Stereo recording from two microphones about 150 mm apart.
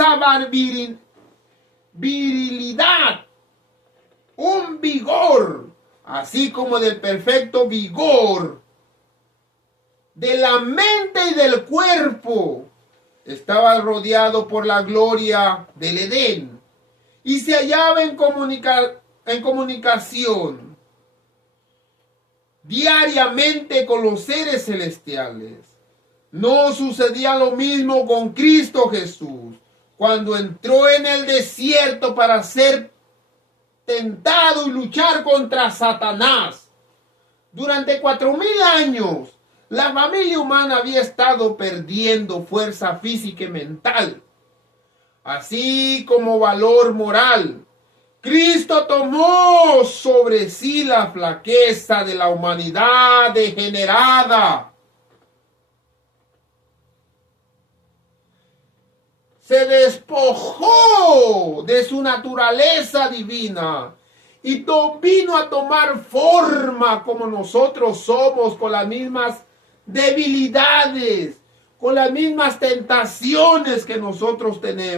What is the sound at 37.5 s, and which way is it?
Speech, 20° left (ahead or behind).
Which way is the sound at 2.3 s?
15° left (ahead or behind).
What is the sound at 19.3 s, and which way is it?
A man's voice, 20° left (ahead or behind).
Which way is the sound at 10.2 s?
20° left (ahead or behind).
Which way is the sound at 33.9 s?
20° left (ahead or behind).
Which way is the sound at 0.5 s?
15° left (ahead or behind).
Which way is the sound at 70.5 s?
20° left (ahead or behind).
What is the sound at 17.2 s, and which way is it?
A man's voice, 15° left (ahead or behind).